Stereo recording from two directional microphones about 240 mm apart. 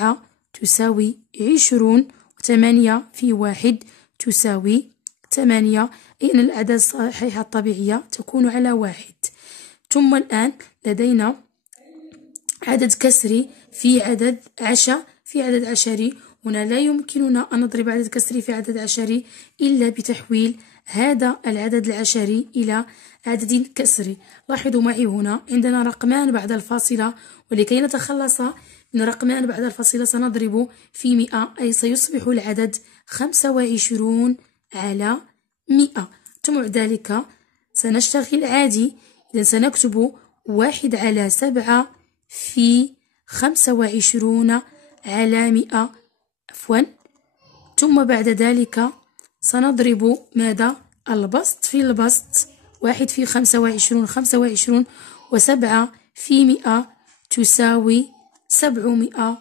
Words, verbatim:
تساوي عشرون، وثمانية في واحد تساوي ثمانية، أي أن الأعداد الصحيحة الطبيعية تكون على واحد. ثم الآن لدينا عدد كسري في عدد عشرة في عدد عشري. هنا لا يمكننا أن نضرب عدد كسري في عدد عشري إلا بتحويل هذا العدد العشري إلى عدد كسري. لاحظوا معي هنا عندنا رقمان بعد الفاصلة، ولكي نتخلص من رقمان بعد الفاصلة سنضرب في مئة، أي سيصبح العدد خمسة وعشرون على مئة. ثم بعد ذلك سنشتغل عادي، إذا سنكتب واحد على سبعة في خمسة وعشرون على مئة عفوا. ثم بعد ذلك سنضرب ماذا؟ البسط في البسط، واحد في خمسة وعشرون خمسة وعشرون، وسبعة في مئة تساوي سبعمائة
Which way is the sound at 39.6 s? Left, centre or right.
Left.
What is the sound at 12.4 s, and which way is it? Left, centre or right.
A woman's voice, left.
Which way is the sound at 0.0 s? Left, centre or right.
Left.